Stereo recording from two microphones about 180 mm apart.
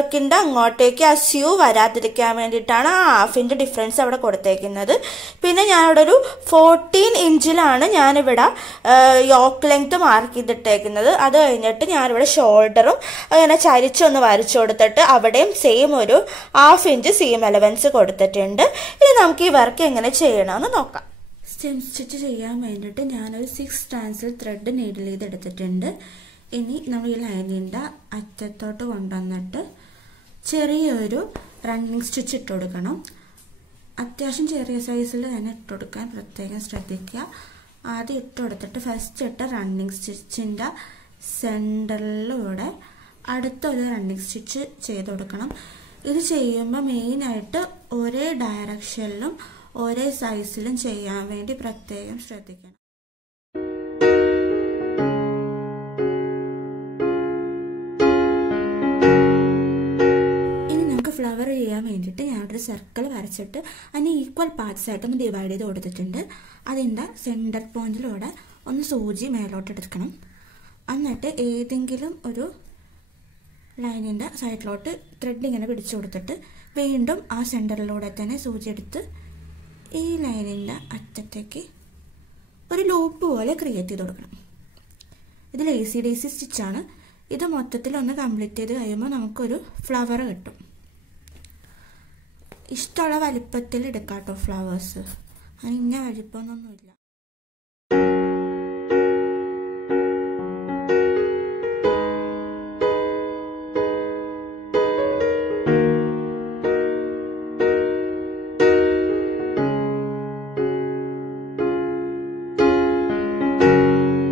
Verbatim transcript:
ിന്റെ അങ്ങോട്ടേക്ക് ആ സ്യൂ വരാതിരിക്കാൻ വേണ്ടിയിട്ടാണ് ആ ഹാഫിന്റെ ഡിഫറൻസ് അവിടെ കൊടുത്തേക്കുന്നത്. പിന്നെ ഞാൻ ഇവിടെ ഒരു ഫോർട്ടീൻ ഇഞ്ചിലാണ് ഞാനിവിടെ യോക്ക് ലെങ്ത് മാർക്ക് ചെയ്തിട്ടേക്കുന്നത്. അത് കഴിഞ്ഞിട്ട് ഞാനിവിടെ ഷോൾഡറും അങ്ങനെ ചരിച്ചൊന്ന് വരച്ചു കൊടുത്തിട്ട് അവിടെയും സെയിം ഒരു ഹാഫ് ഇഞ്ച് സീം അലവൻസ് കൊടുത്തിട്ടുണ്ട്. ഇനി നമുക്ക് ഈ വർക്ക് എങ്ങനെ ചെയ്യണമെന്ന് നോക്കാം. സ്റ്റെം സ്റ്റിച്ച് ചെയ്യാൻ വേണ്ടിയിട്ട് ഞാനൊരു സിക്സ് സ്റ്റാൻസിൽ ത്രെഡ് നീഡിൽ ചെയ്ത് എടുത്തിട്ടുണ്ട്. ഇനി നമ്മൾ ഈ ലൈനിൻ്റെ അറ്റത്തോട്ട് കൊണ്ടുവന്നിട്ട് ചെറിയൊരു റണ്ണിങ് സ്റ്റിച്ച് ഇട്ട് കൊടുക്കണം. അത്യാവശ്യം ചെറിയ സൈസിൽ തന്നെ ഇട്ട് കൊടുക്കാൻ പ്രത്യേകം ശ്രദ്ധിക്കുക. ആദ്യം ഇട്ട് കൊടുത്തിട്ട് ഫസ്റ്റ് ഇട്ട റണ്ണിങ് സ്റ്റിച്ചിൻ്റെ സെൻറ്ററിലൂടെ അടുത്തൊരു റണ്ണിങ് സ്റ്റിച്ച് ചെയ്ത് കൊടുക്കണം. ഇത് ചെയ്യുമ്പോൾ മെയിനായിട്ട് ഒരേ ഡയറക്ഷനിലും ഒരേ സൈസിലും ചെയ്യാൻ വേണ്ടി പ്രത്യേകം ശ്രദ്ധിക്കണം. ഫ്ലവർ ചെയ്യാൻ വേണ്ടിയിട്ട് ഞാനൊരു സർക്കിൾ വരച്ചിട്ട് അതിന് ഈക്വൽ പാർട്സ് ആയിട്ട് ഒന്ന് ഡിവൈഡ് ചെയ്ത് കൊടുത്തിട്ടുണ്ട്. അതിൻ്റെ സെൻറ്റർ പോയിന്റിലൂടെ ഒന്ന് സൂചി മേലോട്ട് എടുക്കണം. എന്നിട്ട് ഏതെങ്കിലും ഒരു ലൈനിൻ്റെ സൈഡിലോട്ട് ത്രെഡ് ഇങ്ങനെ പിടിച്ചു കൊടുത്തിട്ട് വീണ്ടും ആ സെൻറ്ററിലൂടെ തന്നെ സൂചി എടുത്ത് ഈ ലൈനിൻ്റെ അറ്റത്തേക്ക് ഒരു ലൂപ്പ് പോലെ ക്രിയേറ്റ് ചെയ്ത് കൊടുക്കണം. ഇത് ലേസി ഡേസി സ്റ്റിച്ചാണ്. ഇത് മൊത്തത്തിൽ ഒന്ന് കംപ്ലീറ്റ് ചെയ്ത് കഴിയുമ്പോൾ നമുക്കൊരു ഫ്ലവർ കിട്ടും. ഇഷ്ടമുള്ള വലിപ്പത്തിൽ എടുക്കാം കേട്ടോ ഫ്ലവേഴ്സ്. അതിന് ഇന്ന വലിപ്പമൊന്നുമില്ല.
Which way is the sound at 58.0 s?
Centre (ahead or behind).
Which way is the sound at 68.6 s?
55° right (ahead or behind).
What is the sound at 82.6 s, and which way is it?
A woman's voice, 55° right (ahead or behind).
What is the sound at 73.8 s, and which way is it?
A woman's voice, 55° right (ahead or behind).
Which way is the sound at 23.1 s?
60° right (ahead or behind).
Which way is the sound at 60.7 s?
55° right (ahead or behind).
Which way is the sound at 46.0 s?
75° right (ahead or behind).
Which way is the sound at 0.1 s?
Centre (ahead or behind).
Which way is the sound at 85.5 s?
55° right (ahead or behind).